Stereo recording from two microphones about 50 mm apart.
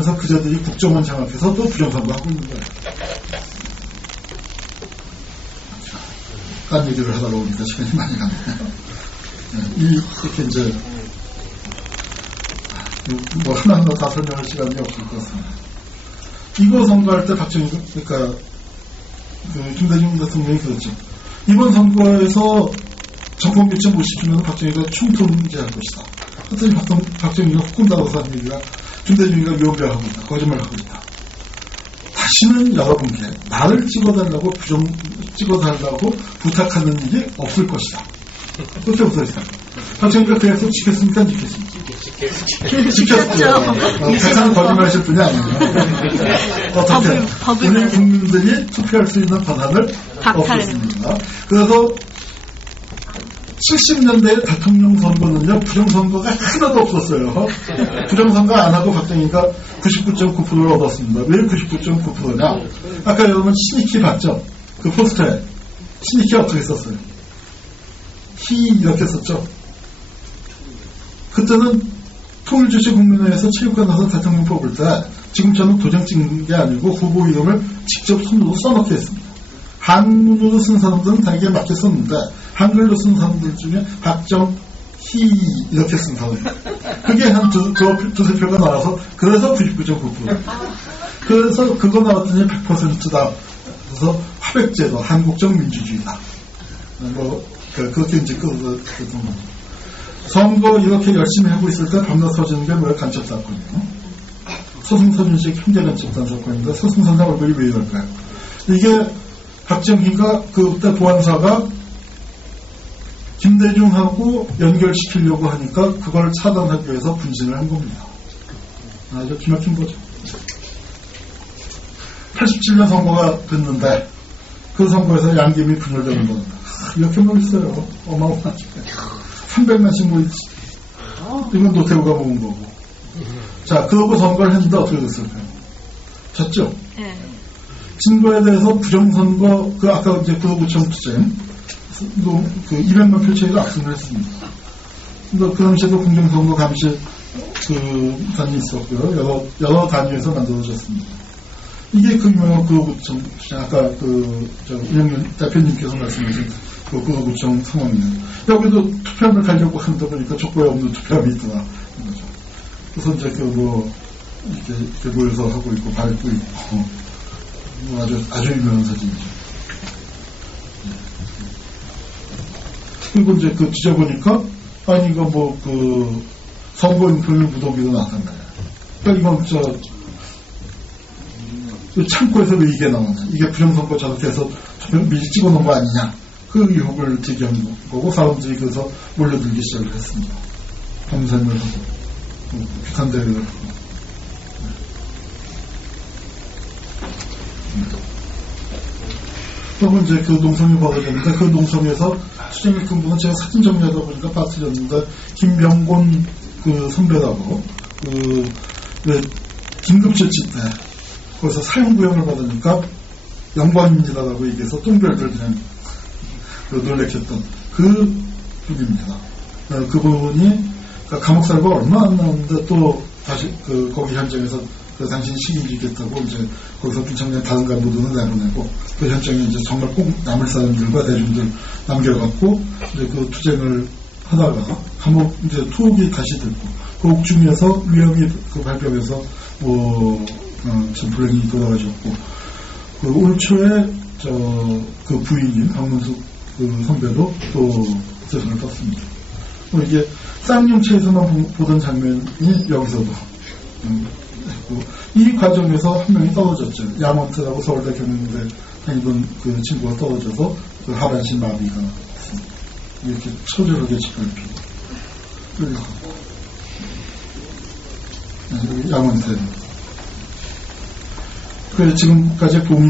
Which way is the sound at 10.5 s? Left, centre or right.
Centre.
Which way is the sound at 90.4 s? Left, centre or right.
Centre.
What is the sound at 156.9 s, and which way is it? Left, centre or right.
Speech, centre.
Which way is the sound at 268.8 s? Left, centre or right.
Centre.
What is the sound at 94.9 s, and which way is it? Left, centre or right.
A man's voice, centre.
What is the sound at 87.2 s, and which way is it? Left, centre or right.
Speech, centre.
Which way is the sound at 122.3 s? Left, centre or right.
Centre.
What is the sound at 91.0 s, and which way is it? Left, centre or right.
A man's voice, centre.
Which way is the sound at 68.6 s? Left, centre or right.
Centre.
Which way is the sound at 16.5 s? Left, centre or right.
Centre.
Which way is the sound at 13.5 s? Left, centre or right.
Centre.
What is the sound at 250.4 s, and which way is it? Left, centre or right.
Speech, centre.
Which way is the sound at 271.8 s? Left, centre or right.
Centre.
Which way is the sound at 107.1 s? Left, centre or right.
Centre.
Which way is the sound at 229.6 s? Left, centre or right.
Centre.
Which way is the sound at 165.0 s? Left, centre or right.
Centre.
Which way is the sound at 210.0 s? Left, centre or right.
Centre.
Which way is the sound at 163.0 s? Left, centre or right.
Centre.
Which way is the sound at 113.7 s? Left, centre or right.
Centre.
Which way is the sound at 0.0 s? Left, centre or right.
Centre.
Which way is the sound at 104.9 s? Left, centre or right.
Centre.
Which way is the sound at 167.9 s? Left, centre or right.
Centre.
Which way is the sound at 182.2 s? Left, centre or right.
Centre.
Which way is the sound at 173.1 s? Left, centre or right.
Centre.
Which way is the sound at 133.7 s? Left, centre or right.
Centre.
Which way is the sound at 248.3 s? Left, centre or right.
Centre.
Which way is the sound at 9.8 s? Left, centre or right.
Right.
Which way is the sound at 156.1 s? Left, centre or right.
Centre.